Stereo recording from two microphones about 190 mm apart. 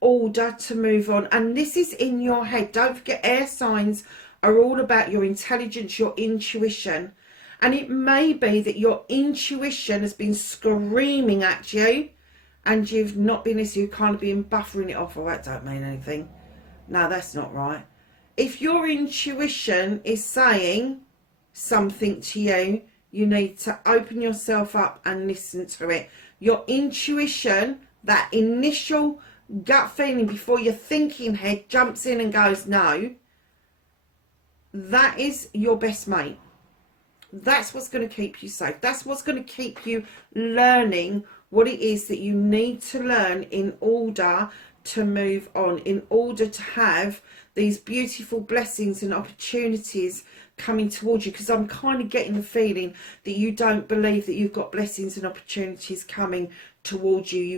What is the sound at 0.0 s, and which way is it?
Speech, 55° left (ahead or behind).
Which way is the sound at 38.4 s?
50° left (ahead or behind).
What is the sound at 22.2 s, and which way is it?
Speech, 55° left (ahead or behind).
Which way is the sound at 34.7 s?
50° left (ahead or behind).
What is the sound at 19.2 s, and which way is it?
Speech, 50° left (ahead or behind).